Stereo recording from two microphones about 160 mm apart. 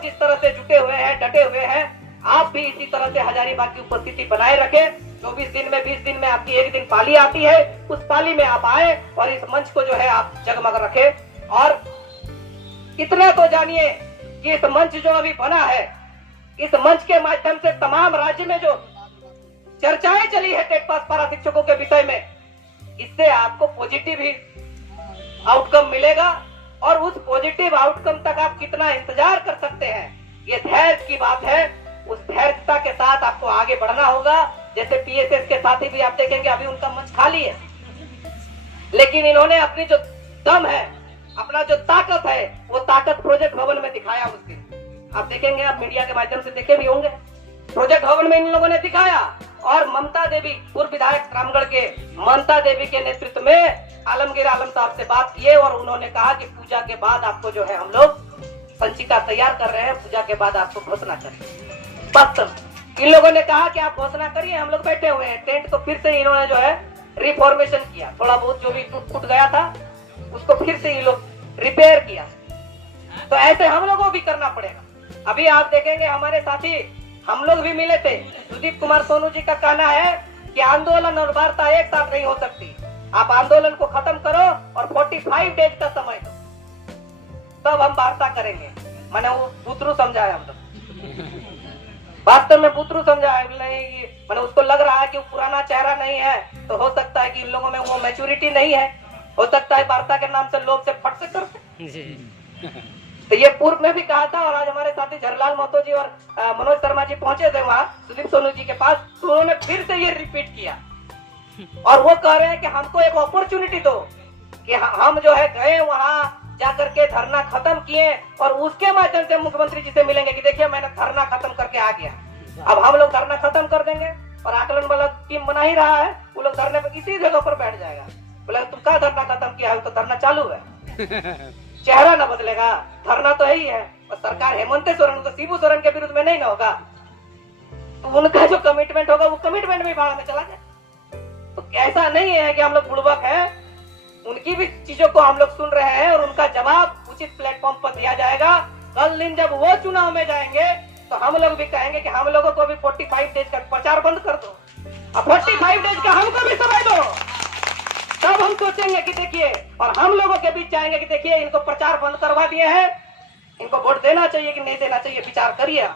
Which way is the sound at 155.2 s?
30° right (ahead or behind).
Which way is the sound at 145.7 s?
35° right (ahead or behind).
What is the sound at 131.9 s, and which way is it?
Speech, 35° right (ahead or behind).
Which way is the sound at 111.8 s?
35° right (ahead or behind).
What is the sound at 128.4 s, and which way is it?
Speech, 35° right (ahead or behind).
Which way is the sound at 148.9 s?
35° right (ahead or behind).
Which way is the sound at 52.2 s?
35° right (ahead or behind).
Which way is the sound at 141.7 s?
35° right (ahead or behind).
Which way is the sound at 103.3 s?
35° right (ahead or behind).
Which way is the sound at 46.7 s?
35° right (ahead or behind).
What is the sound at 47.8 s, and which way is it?
Speech, 35° right (ahead or behind).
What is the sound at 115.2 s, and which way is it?
Speech, 35° right (ahead or behind).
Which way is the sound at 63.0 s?
35° right (ahead or behind).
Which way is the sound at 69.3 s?
40° right (ahead or behind).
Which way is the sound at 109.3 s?
40° right (ahead or behind).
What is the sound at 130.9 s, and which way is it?
Speech, 45° left (ahead or behind).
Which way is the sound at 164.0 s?
35° right (ahead or behind).